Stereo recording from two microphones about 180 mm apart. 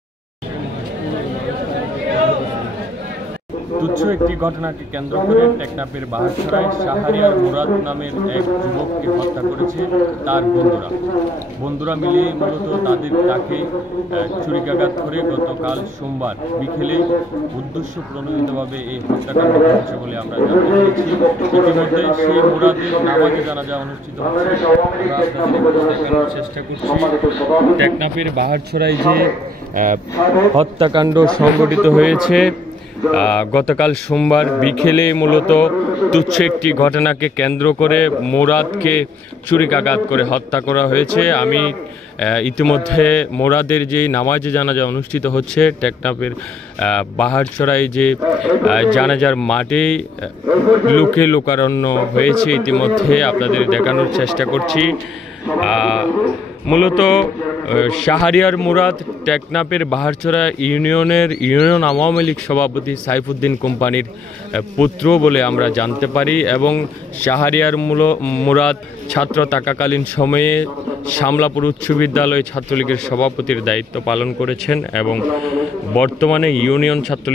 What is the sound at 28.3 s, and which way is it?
A man's voice, 60° right (ahead or behind).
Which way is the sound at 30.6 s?
30° right (ahead or behind).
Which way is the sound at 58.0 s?
5° left (ahead or behind).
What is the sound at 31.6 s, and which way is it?
A man's voice, 10° right (ahead or behind).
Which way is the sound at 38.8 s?
10° left (ahead or behind).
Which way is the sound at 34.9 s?
15° left (ahead or behind).